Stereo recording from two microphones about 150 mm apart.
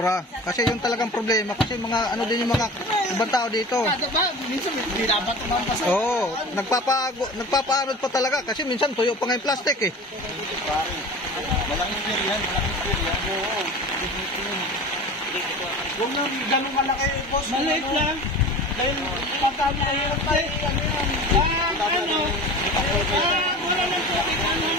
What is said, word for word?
Ha, kasi yung talagang problema kasi mga ano din yung mga ibang tao dito. Minsan hindi dapat tumampas. Oo, nagpapago, nagpapaanod pa talaga kasi minsan tuyo pa nga yung plastic eh. Malaking pier yan, malaking pier yan. Oo. Huwag nang ganun malaki, boss. Maliit lang. Dahil patami na hirap tayo. Ano yan? Ah, ano? Ah, wala nang tubig.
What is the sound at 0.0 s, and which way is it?
A man's voice, 20° left (ahead or behind).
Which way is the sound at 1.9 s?
30° left (ahead or behind).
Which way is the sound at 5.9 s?
15° left (ahead or behind).